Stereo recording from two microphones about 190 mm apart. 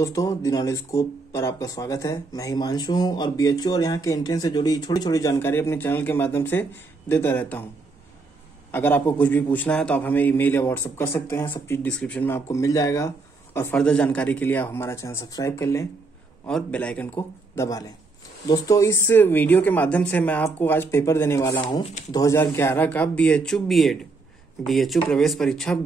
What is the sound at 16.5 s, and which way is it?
Speech, 5° left (ahead or behind).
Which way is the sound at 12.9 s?
15° left (ahead or behind).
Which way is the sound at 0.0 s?
15° left (ahead or behind).